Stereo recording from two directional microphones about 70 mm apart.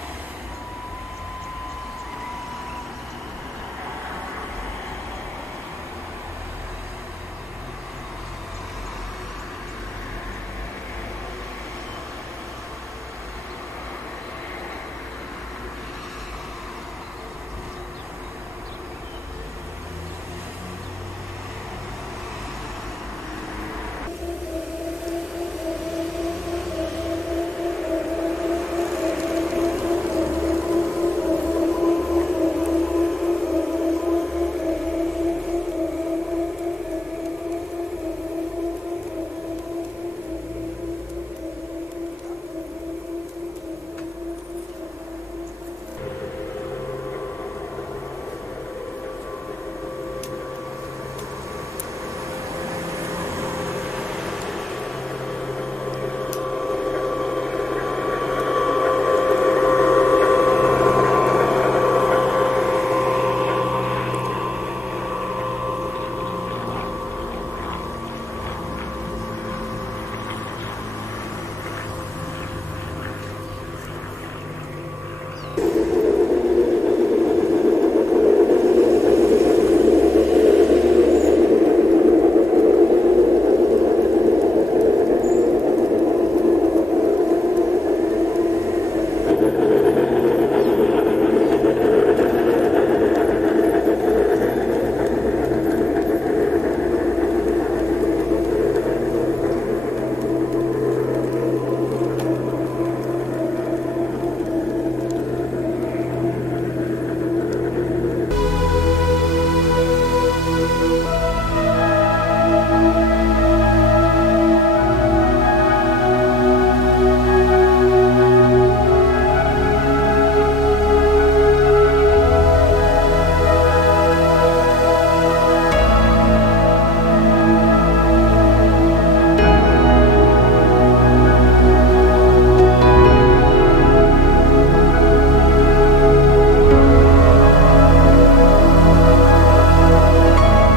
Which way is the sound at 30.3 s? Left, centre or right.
Centre.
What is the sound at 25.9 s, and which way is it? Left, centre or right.
Vehicle, centre.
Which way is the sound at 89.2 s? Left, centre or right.
Centre.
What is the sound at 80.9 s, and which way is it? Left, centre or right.
Vehicle, right.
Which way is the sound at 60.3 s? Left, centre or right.
Centre.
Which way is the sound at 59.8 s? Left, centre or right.
Centre.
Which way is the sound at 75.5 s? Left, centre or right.
Centre.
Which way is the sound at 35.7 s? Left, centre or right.
Centre.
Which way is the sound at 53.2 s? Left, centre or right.
Right.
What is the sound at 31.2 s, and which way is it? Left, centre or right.
Civil defense siren, centre.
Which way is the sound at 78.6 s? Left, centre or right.
Right.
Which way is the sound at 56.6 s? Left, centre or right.
Centre.